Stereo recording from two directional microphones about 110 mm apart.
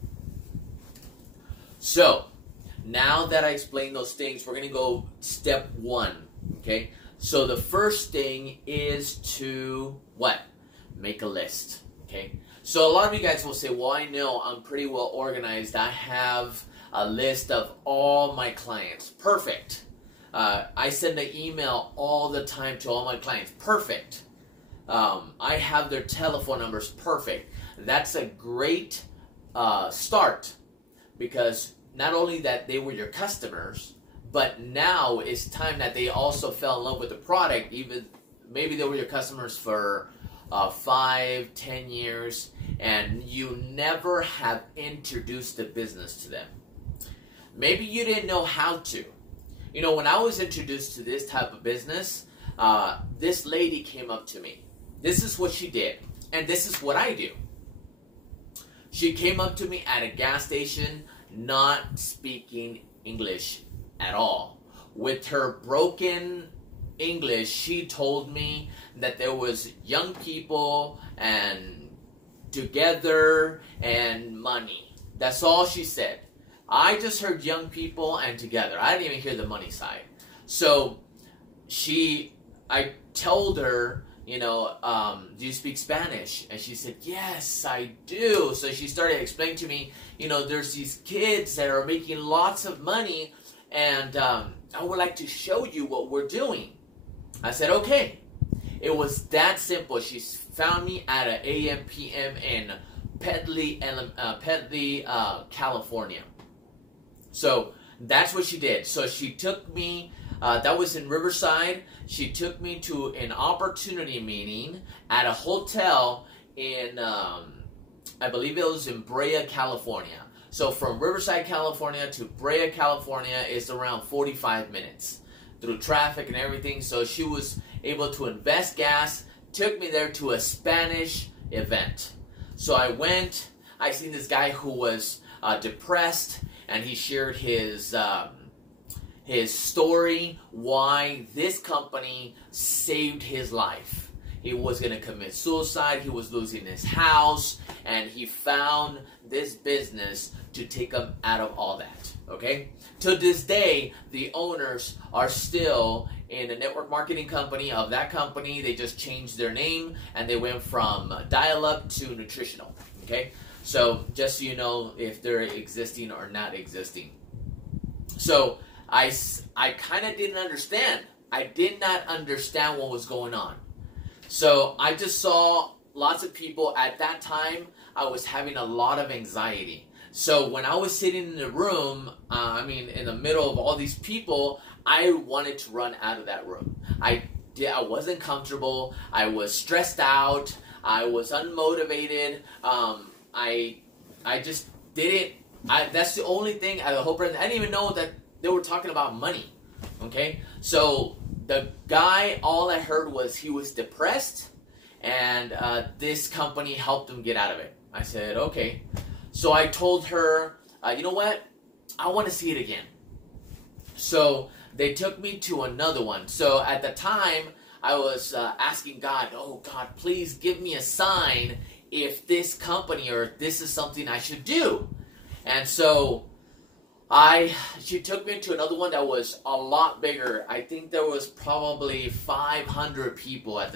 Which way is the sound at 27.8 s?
40° left (ahead or behind).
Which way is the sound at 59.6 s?
40° left (ahead or behind).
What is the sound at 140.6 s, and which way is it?
Speech, 45° left (ahead or behind).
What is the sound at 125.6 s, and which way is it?
Speech, 45° left (ahead or behind).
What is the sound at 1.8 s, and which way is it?
Speech, 45° left (ahead or behind).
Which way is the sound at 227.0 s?
40° left (ahead or behind).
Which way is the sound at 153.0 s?
40° left (ahead or behind).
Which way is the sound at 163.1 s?
40° left (ahead or behind).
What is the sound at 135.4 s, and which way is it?
Speech, 45° left (ahead or behind).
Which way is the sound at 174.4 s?
45° left (ahead or behind).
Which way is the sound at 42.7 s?
45° left (ahead or behind).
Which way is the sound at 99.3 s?
40° left (ahead or behind).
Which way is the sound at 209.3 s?
45° left (ahead or behind).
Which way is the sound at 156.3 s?
40° left (ahead or behind).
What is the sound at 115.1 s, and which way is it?
Speech, 35° left (ahead or behind).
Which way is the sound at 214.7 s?
45° left (ahead or behind).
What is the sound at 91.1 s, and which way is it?
Speech, 40° left (ahead or behind).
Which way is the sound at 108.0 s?
40° left (ahead or behind).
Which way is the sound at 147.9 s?
40° left (ahead or behind).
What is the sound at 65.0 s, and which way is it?
Speech, 40° left (ahead or behind).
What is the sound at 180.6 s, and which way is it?
Speech, 45° left (ahead or behind).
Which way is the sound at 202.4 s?
40° left (ahead or behind).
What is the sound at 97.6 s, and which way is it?
Speech, 40° left (ahead or behind).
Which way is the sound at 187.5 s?
40° left (ahead or behind).